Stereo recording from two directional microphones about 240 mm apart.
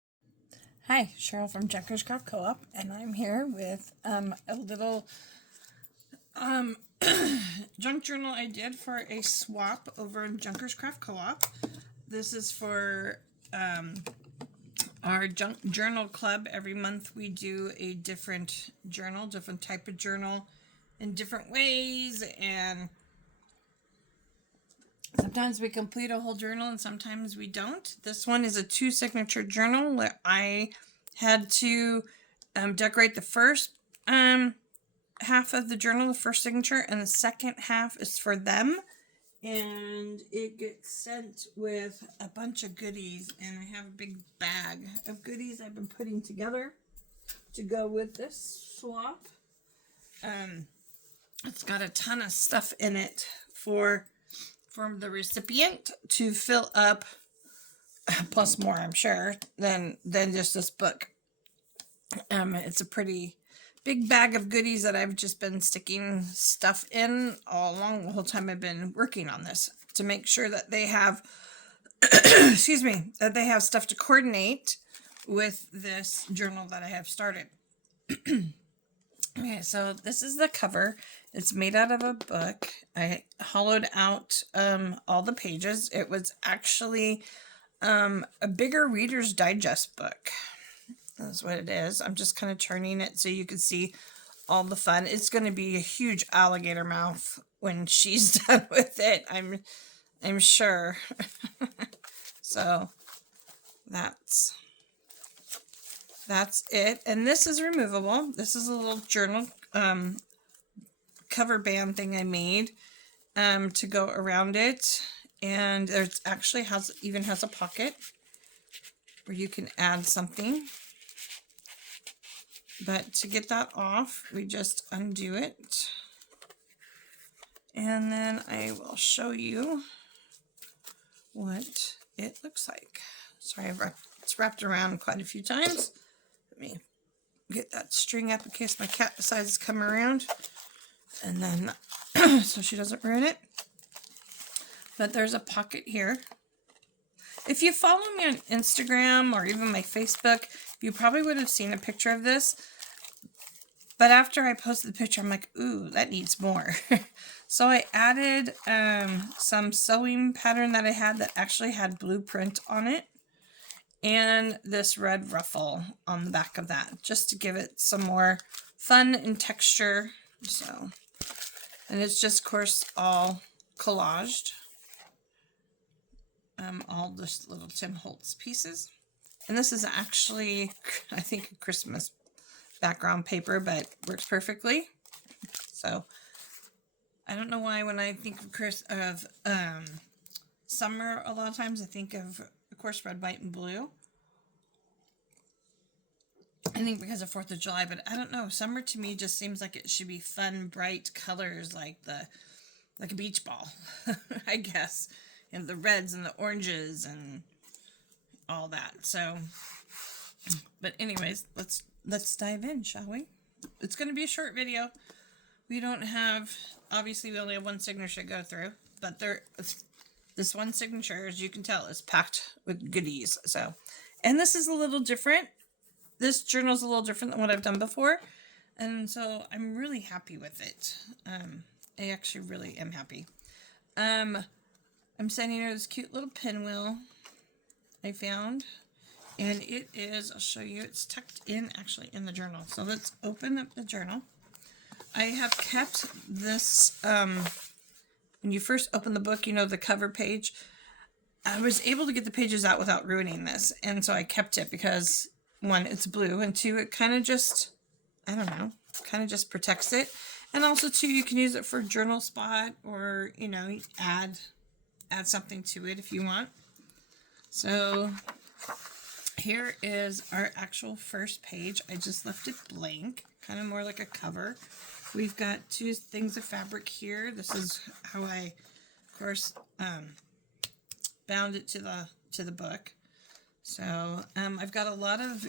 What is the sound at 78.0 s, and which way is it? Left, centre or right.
Throat clearing, right.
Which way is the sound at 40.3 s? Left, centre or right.
Right.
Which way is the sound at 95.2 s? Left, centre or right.
Right.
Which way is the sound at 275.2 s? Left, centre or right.
Right.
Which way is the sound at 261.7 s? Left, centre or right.
Right.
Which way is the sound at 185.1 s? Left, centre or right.
Centre.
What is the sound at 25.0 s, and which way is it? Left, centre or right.
Speech, right.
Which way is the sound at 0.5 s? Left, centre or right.
Right.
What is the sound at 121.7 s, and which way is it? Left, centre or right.
Rub, centre.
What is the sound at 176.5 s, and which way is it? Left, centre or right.
Speech, right.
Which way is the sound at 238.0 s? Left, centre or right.
Right.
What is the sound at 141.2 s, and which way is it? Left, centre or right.
Speech, right.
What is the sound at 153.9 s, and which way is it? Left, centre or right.
Speech, right.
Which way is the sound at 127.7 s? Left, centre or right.
Right.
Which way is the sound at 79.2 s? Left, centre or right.
Right.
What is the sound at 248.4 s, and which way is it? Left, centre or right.
Speech, right.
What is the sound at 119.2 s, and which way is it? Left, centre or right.
Speech, right.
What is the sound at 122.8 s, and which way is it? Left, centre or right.
Speech, right.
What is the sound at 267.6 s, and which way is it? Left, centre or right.
Speech, right.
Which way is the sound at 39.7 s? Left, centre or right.
Right.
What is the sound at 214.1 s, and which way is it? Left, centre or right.
Speech, right.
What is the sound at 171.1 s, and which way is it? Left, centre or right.
Crumpling, centre.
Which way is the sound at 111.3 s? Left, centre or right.
Right.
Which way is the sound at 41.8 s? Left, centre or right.
Right.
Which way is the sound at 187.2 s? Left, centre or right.
Right.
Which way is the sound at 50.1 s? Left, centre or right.
Right.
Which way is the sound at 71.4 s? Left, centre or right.
Right.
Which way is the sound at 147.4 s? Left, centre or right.
Right.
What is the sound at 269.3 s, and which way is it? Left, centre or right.
Speech, right.